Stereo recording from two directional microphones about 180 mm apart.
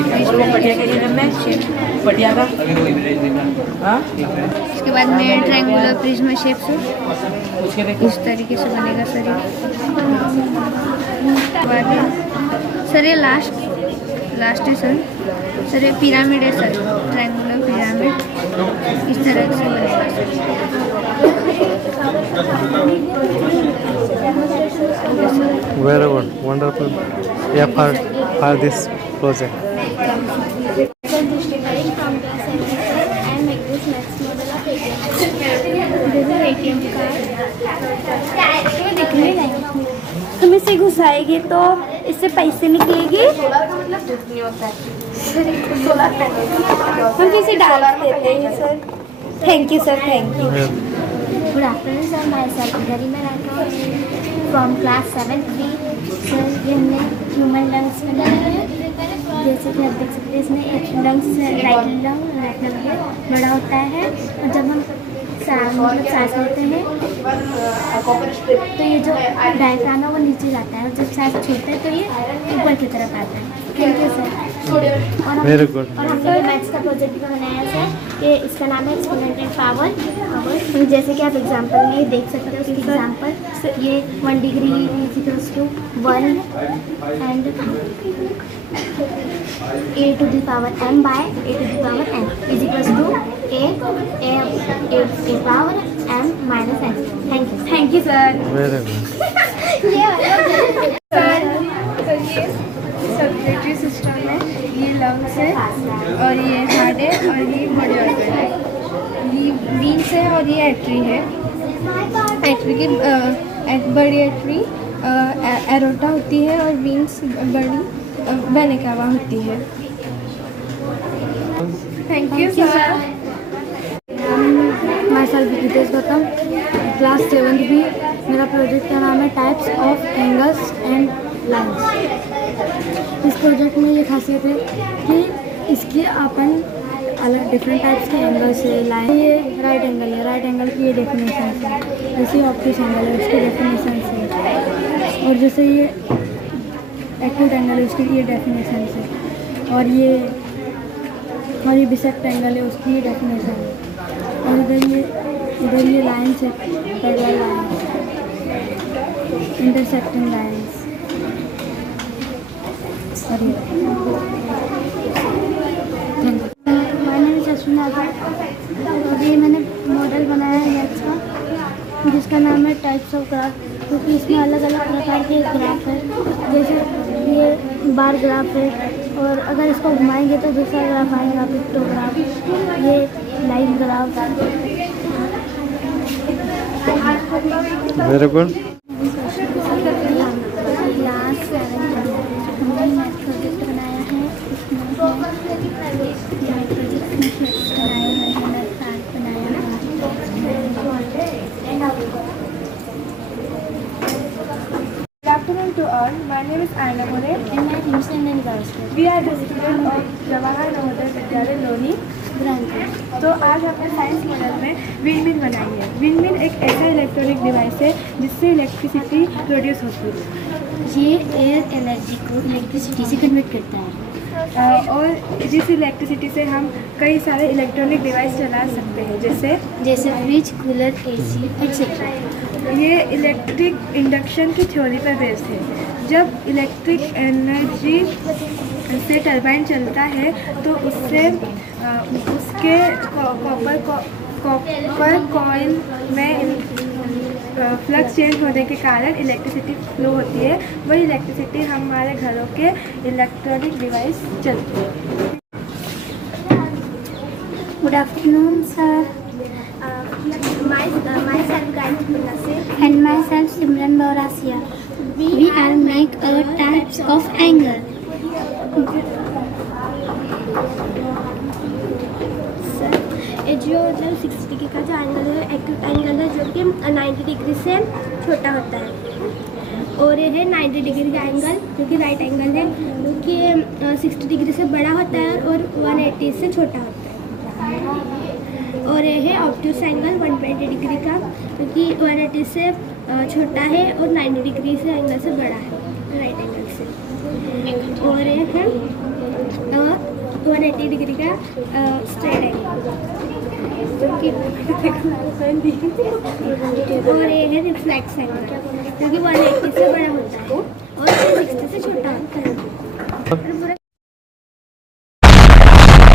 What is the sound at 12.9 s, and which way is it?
Speech, 65° left (ahead or behind).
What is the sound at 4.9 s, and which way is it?
Speech, 65° left (ahead or behind).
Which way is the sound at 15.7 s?
65° left (ahead or behind).